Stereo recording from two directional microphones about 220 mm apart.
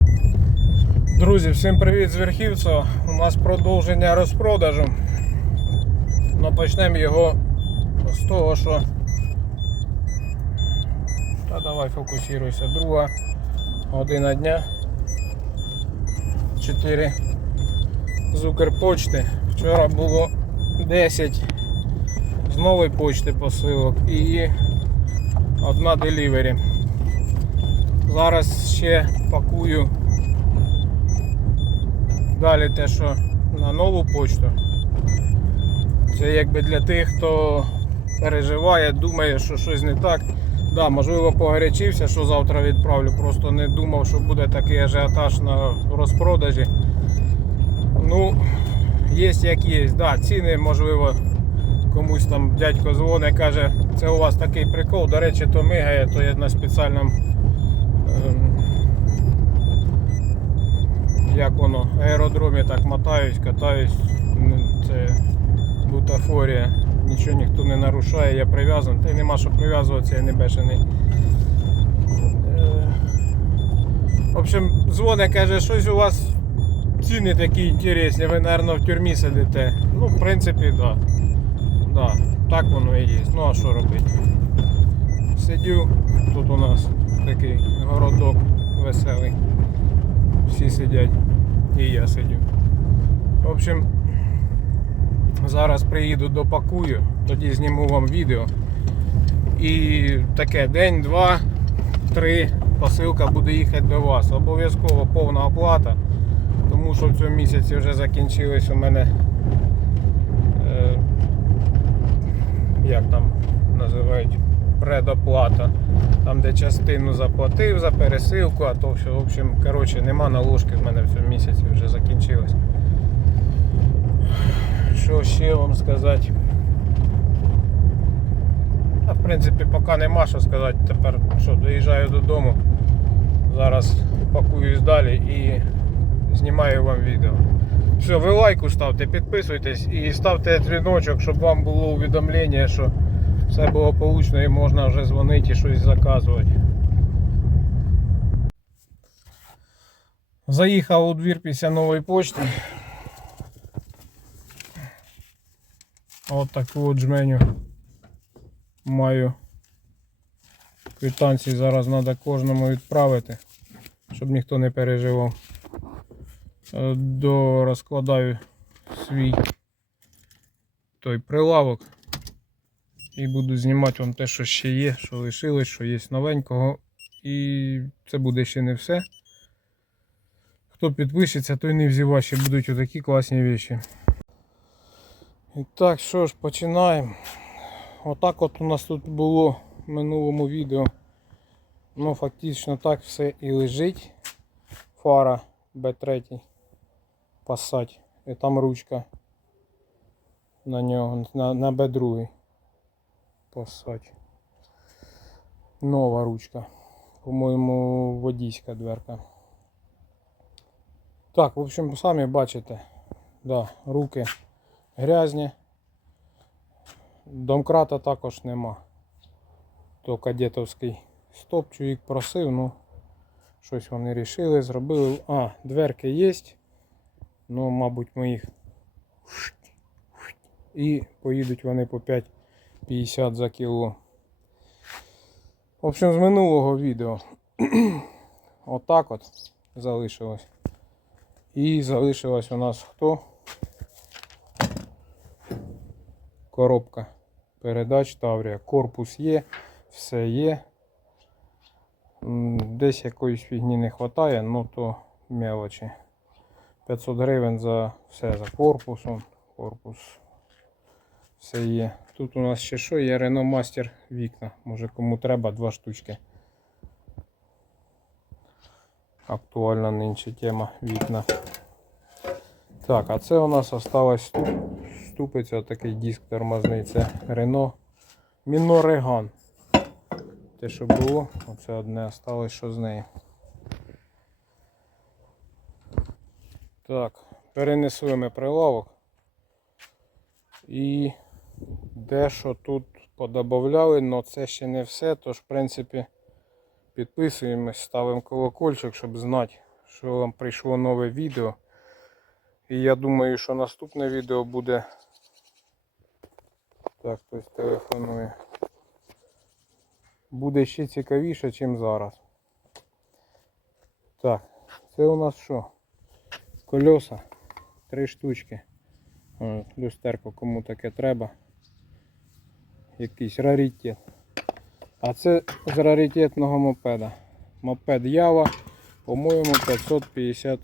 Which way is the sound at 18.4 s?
20° left (ahead or behind).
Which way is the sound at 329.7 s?
5° left (ahead or behind).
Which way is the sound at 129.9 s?
5° left (ahead or behind).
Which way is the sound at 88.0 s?
5° left (ahead or behind).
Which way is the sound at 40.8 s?
15° left (ahead or behind).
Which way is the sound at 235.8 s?
5° left (ahead or behind).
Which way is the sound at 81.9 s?
5° left (ahead or behind).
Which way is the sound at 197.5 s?
10° left (ahead or behind).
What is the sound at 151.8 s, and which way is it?
Speech, 10° left (ahead or behind).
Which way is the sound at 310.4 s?
10° left (ahead or behind).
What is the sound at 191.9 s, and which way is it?
Speech, 10° left (ahead or behind).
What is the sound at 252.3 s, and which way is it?
Speech, 15° left (ahead or behind).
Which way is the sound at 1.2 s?
10° left (ahead or behind).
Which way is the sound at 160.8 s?
20° left (ahead or behind).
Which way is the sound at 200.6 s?
15° left (ahead or behind).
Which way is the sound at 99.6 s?
15° left (ahead or behind).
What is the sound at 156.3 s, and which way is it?
Speech, 10° left (ahead or behind).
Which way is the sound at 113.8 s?
10° left (ahead or behind).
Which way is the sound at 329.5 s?
20° left (ahead or behind).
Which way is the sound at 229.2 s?
10° left (ahead or behind).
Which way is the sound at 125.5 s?
10° right (ahead or behind).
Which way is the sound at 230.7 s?
10° left (ahead or behind).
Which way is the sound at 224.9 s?
30° left (ahead or behind).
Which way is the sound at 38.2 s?
10° left (ahead or behind).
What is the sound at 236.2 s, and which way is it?
Speech, 10° left (ahead or behind).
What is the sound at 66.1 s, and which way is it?
Speech, 5° left (ahead or behind).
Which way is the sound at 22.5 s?
15° left (ahead or behind).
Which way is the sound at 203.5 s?
10° left (ahead or behind).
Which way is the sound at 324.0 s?
40° left (ahead or behind).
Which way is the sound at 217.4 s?
5° left (ahead or behind).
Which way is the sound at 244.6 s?
5° right (ahead or behind).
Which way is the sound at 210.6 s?
5° left (ahead or behind).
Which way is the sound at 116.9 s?
10° left (ahead or behind).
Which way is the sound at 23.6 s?
15° left (ahead or behind).